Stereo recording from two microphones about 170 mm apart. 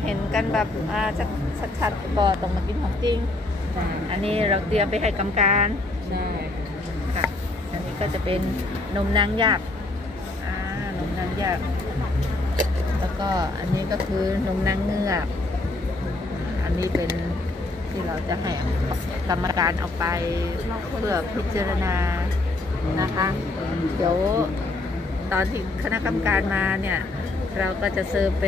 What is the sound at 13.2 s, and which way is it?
Speech, 25° right (ahead or behind).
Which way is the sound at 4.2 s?
35° right (ahead or behind).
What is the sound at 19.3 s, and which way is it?
Speech, 20° right (ahead or behind).